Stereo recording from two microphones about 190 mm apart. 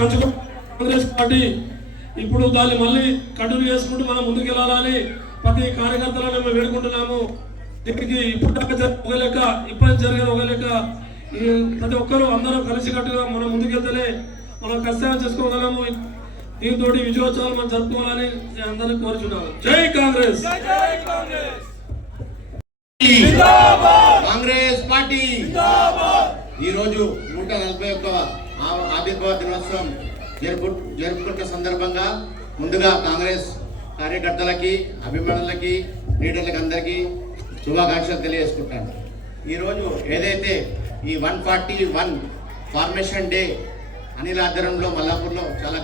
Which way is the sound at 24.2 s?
65° left (ahead or behind).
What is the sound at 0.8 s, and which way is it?
A man's voice, 55° left (ahead or behind).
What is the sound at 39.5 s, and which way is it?
A man's voice, 60° left (ahead or behind).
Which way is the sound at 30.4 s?
60° left (ahead or behind).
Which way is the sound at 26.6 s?
60° left (ahead or behind).